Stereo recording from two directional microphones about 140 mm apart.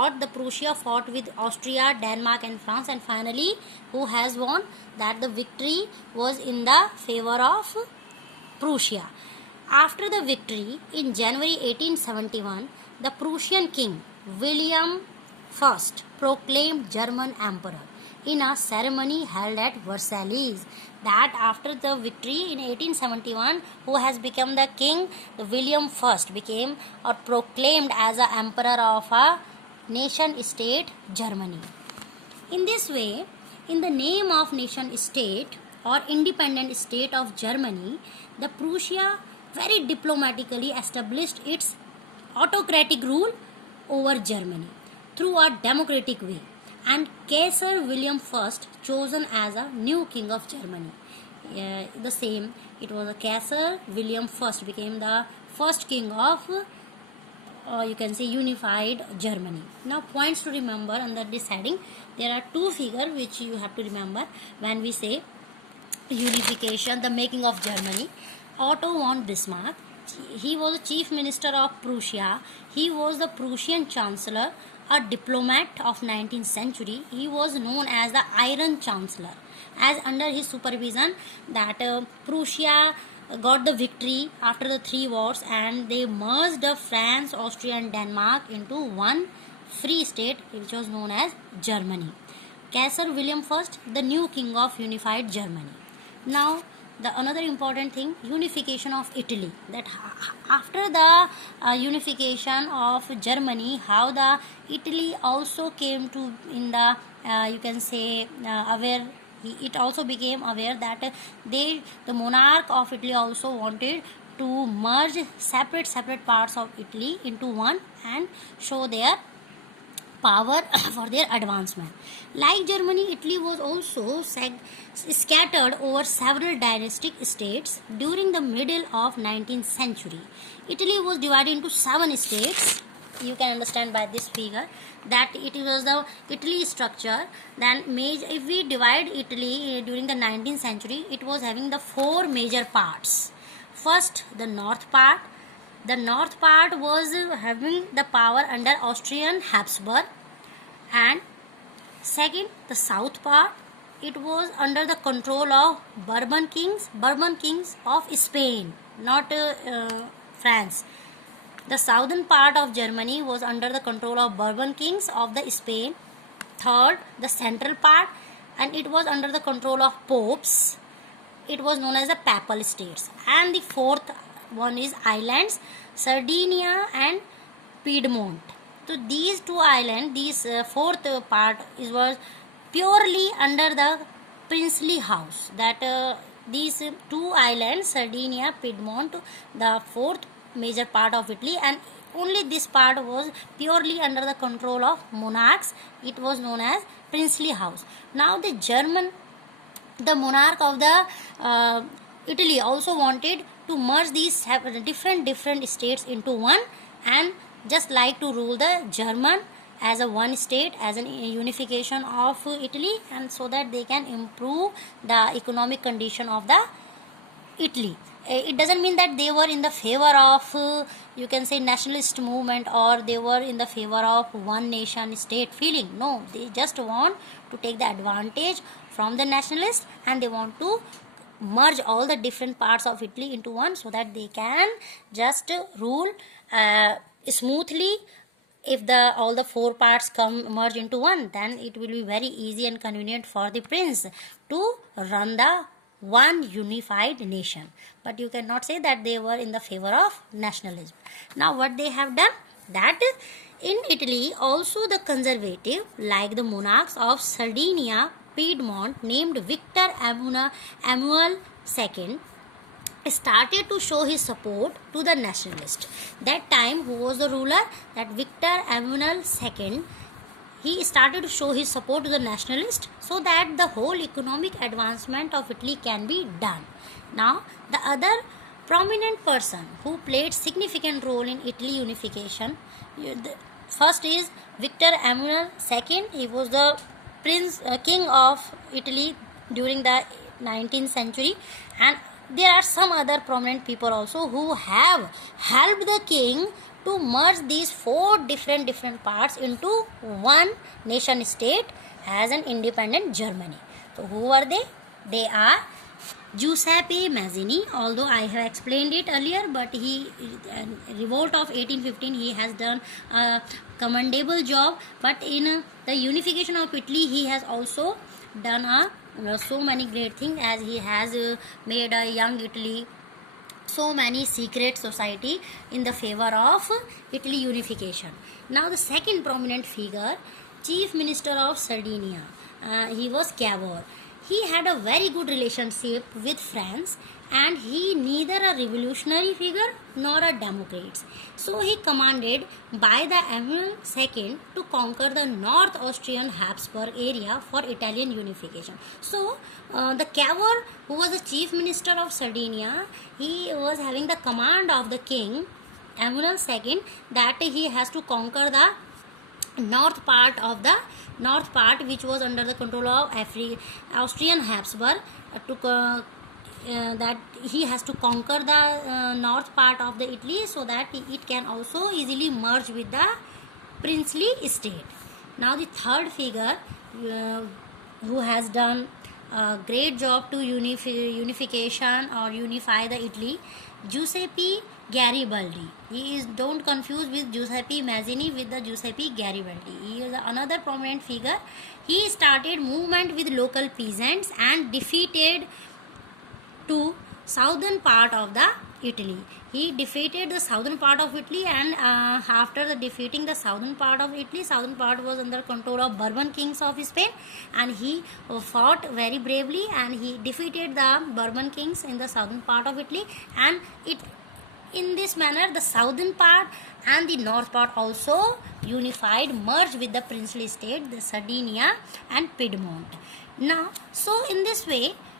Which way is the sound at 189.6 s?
45° right (ahead or behind).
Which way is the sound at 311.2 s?
50° right (ahead or behind).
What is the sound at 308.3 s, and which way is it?
A woman's voice, 70° right (ahead or behind).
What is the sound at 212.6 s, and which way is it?
A woman's voice, 45° right (ahead or behind).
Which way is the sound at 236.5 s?
50° right (ahead or behind).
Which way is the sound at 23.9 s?
40° right (ahead or behind).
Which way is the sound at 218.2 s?
50° right (ahead or behind).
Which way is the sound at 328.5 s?
65° right (ahead or behind).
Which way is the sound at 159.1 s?
45° right (ahead or behind).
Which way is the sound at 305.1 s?
55° right (ahead or behind).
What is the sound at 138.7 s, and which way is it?
A woman's voice, 45° right (ahead or behind).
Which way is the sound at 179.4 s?
45° right (ahead or behind).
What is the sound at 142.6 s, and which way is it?
Speech, 40° right (ahead or behind).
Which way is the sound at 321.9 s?
70° right (ahead or behind).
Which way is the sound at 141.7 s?
50° right (ahead or behind).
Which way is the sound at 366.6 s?
40° right (ahead or behind).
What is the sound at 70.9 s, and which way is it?
A woman's voice, 50° right (ahead or behind).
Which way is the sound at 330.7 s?
55° right (ahead or behind).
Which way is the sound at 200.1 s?
40° right (ahead or behind).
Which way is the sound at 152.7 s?
45° right (ahead or behind).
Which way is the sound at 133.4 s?
40° right (ahead or behind).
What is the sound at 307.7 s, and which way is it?
A woman's voice, 50° right (ahead or behind).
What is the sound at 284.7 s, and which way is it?
A woman's voice, 45° right (ahead or behind).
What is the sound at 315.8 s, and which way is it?
A woman's voice, 65° right (ahead or behind).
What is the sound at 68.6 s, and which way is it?
A woman's voice, 55° right (ahead or behind).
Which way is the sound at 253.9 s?
45° right (ahead or behind).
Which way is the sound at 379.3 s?
65° right (ahead or behind).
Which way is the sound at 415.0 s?
60° right (ahead or behind).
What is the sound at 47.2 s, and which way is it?
A woman's voice, 35° right (ahead or behind).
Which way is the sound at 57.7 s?
40° right (ahead or behind).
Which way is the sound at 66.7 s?
55° right (ahead or behind).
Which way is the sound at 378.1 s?
50° right (ahead or behind).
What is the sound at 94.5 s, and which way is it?
A woman's voice, 40° right (ahead or behind).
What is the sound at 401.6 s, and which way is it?
A woman's voice, 55° right (ahead or behind).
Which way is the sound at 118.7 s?
40° right (ahead or behind).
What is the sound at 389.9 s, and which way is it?
Speech, 75° right (ahead or behind).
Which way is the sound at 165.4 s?
45° right (ahead or behind).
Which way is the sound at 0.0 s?
55° right (ahead or behind).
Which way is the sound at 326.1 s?
65° right (ahead or behind).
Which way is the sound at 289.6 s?
45° right (ahead or behind).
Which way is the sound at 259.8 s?
35° right (ahead or behind).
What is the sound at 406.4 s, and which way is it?
A woman's voice, 60° right (ahead or behind).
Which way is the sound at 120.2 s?
40° right (ahead or behind).